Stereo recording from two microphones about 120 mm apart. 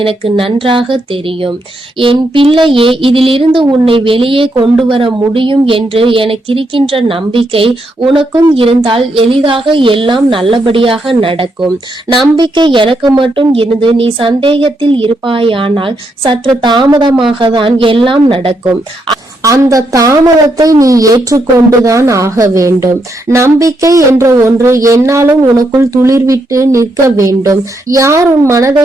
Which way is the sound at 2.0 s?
45° right (ahead or behind).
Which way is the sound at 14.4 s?
45° right (ahead or behind).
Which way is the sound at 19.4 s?
25° right (ahead or behind).